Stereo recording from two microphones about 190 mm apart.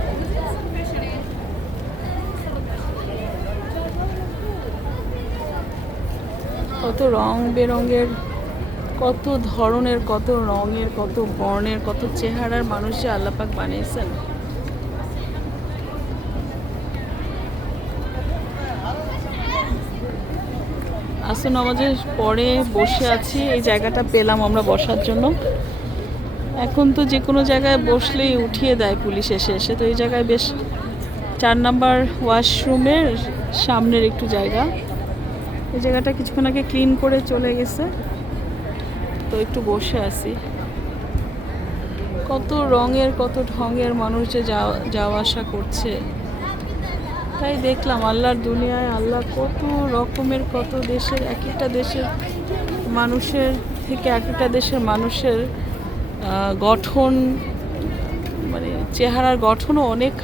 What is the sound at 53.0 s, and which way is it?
A woman's voice, 15° right (ahead or behind).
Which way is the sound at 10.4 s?
20° left (ahead or behind).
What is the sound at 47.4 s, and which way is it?
A woman's voice, 10° right (ahead or behind).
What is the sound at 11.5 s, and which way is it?
Speech, centre (ahead or behind).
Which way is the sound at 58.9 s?
5° right (ahead or behind).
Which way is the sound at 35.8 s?
15° left (ahead or behind).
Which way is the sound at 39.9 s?
10° right (ahead or behind).